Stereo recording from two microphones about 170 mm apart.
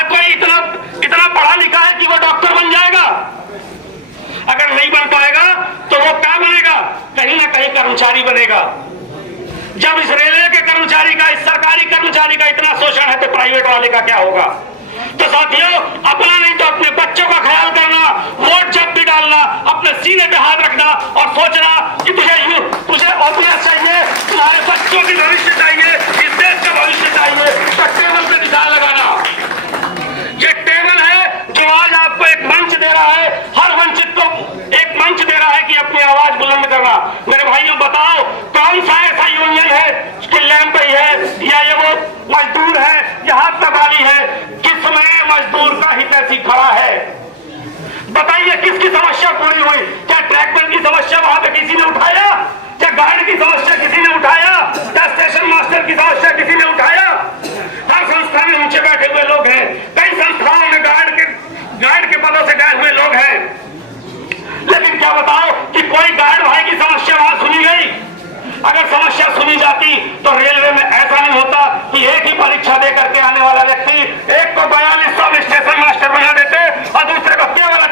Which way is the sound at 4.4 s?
45° right (ahead or behind).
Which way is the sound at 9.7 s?
45° right (ahead or behind).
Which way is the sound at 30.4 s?
90° left.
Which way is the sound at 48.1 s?
45° right (ahead or behind).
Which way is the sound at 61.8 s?
90° left.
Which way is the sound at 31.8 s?
20° left (ahead or behind).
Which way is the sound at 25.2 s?
90° right.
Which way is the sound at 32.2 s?
Centre (ahead or behind).